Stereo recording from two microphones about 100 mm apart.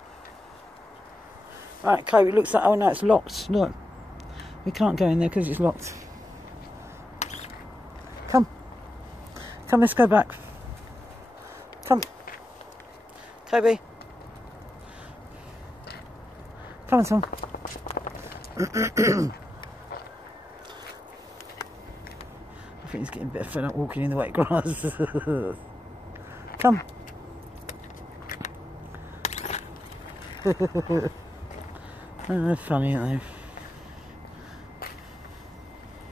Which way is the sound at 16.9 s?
30° right (ahead or behind).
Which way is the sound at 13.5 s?
5° right (ahead or behind).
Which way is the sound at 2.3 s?
15° right (ahead or behind).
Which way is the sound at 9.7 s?
20° right (ahead or behind).